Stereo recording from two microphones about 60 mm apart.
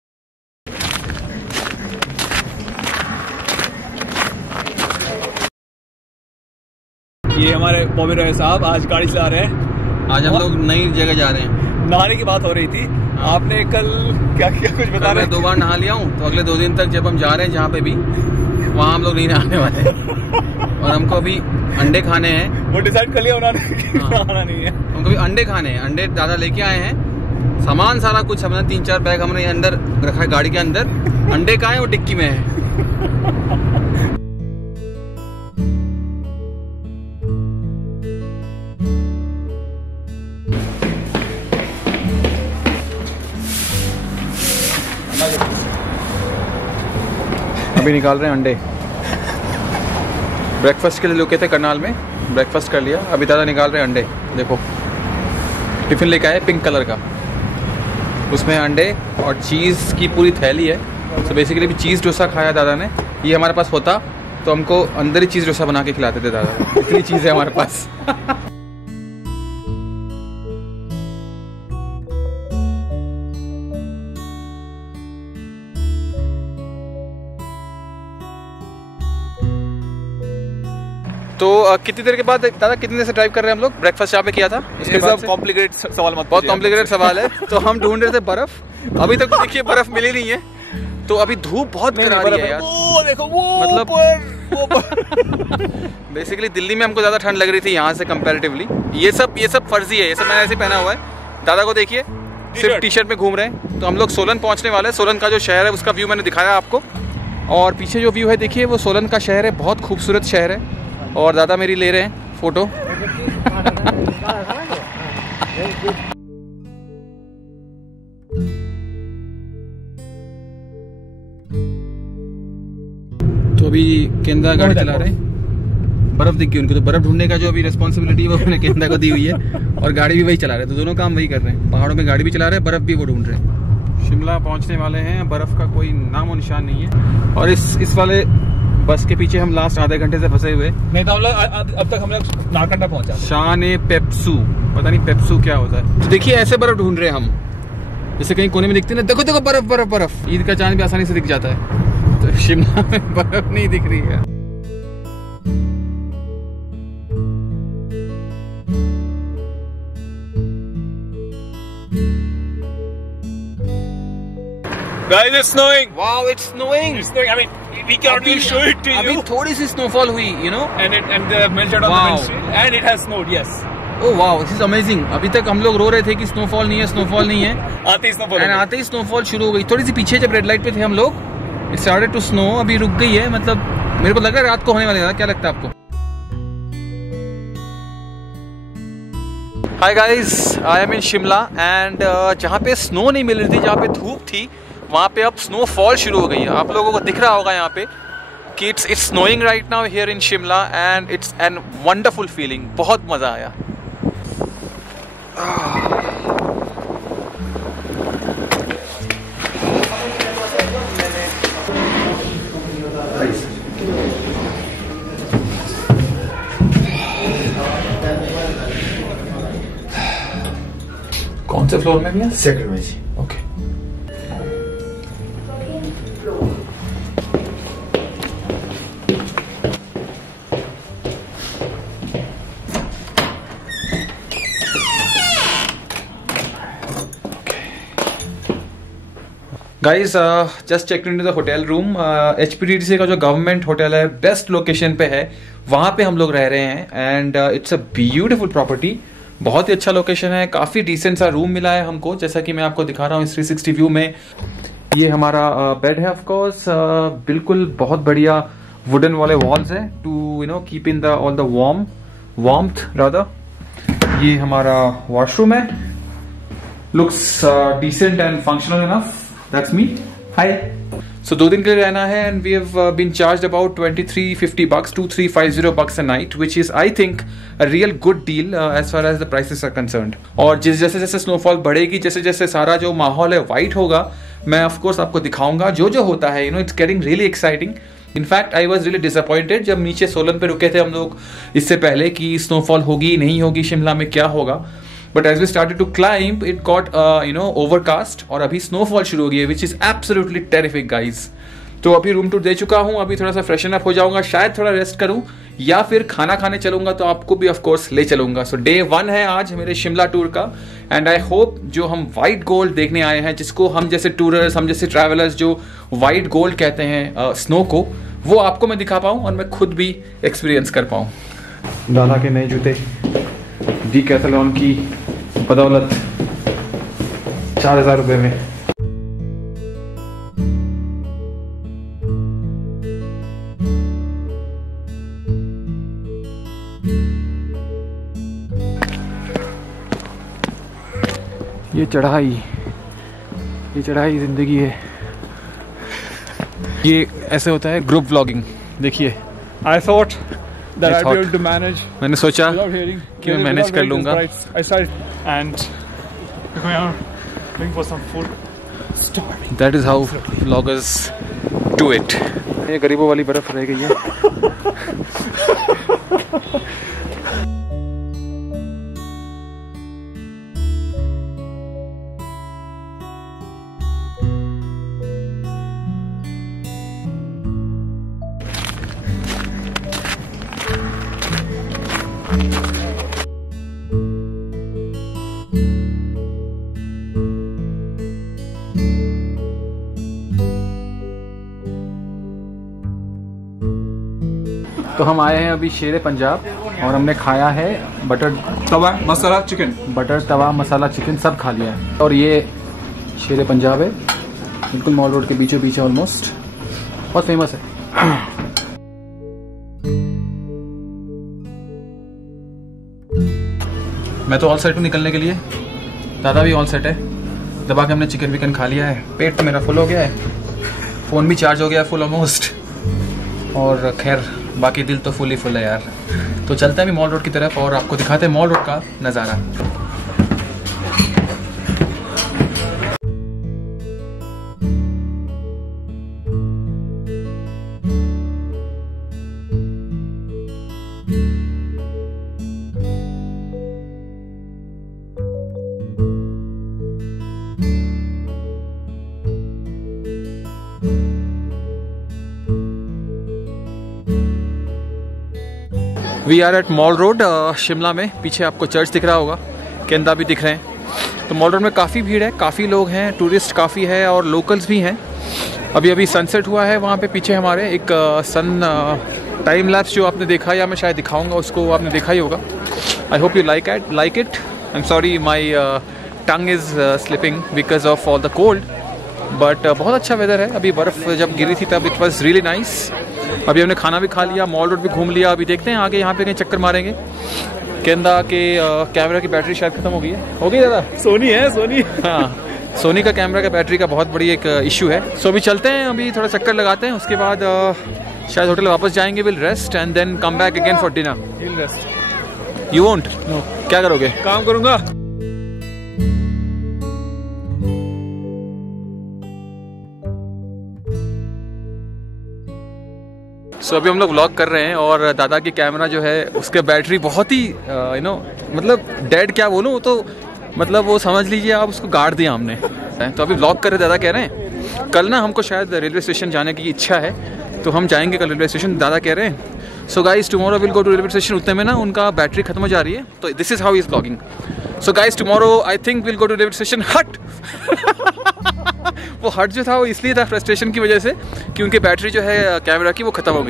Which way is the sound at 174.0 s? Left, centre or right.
Centre.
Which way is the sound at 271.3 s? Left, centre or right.
Centre.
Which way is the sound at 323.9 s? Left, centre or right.
Left.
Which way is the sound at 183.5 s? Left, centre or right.
Right.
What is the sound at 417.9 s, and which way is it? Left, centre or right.
A man's voice, centre.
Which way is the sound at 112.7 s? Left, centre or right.
Right.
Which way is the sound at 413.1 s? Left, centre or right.
Centre.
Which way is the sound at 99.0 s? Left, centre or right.
Centre.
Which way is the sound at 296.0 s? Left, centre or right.
Centre.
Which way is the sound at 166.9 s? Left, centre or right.
Left.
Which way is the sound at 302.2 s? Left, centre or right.
Centre.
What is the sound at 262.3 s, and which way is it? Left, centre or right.
Speech, right.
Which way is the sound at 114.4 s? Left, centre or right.
Left.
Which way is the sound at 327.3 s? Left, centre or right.
Left.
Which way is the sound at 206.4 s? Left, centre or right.
Left.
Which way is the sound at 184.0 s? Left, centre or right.
Centre.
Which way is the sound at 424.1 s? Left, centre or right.
Centre.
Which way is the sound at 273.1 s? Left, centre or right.
Centre.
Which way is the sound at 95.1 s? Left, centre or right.
Centre.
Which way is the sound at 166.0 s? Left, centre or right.
Right.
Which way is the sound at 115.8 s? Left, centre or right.
Left.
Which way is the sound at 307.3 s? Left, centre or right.
Centre.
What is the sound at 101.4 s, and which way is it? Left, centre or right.
Speech, centre.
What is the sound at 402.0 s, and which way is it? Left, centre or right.
Speech, left.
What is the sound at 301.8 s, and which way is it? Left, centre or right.
A man's voice, centre.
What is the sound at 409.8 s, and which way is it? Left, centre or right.
Music, centre.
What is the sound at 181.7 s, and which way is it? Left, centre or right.
Speech, centre.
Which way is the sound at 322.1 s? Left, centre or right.
Left.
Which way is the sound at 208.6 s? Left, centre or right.
Right.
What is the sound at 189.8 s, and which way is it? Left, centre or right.
Speech, centre.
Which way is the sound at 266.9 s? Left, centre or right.
Left.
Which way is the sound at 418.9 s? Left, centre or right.
Left.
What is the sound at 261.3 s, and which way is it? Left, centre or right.
Speech, left.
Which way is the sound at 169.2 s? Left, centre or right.
Centre.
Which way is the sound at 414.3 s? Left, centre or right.
Centre.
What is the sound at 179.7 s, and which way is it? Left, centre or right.
Speech, centre.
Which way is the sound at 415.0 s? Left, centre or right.
Right.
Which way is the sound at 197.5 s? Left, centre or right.
Centre.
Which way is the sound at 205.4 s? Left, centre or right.
Left.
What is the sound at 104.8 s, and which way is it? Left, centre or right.
Speech, centre.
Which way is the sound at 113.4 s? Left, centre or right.
Left.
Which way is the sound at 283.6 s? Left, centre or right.
Centre.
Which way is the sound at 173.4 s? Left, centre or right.
Right.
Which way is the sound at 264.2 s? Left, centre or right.
Left.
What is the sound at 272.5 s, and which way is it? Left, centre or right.
Speech, centre.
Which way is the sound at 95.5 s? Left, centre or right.
Centre.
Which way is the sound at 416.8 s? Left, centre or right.
Right.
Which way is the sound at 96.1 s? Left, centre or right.
Centre.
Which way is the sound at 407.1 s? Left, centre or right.
Left.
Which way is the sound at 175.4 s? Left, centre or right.
Left.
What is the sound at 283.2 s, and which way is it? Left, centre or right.
Speech, centre.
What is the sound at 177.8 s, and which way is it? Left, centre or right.
Speech, left.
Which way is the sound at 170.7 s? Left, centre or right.
Left.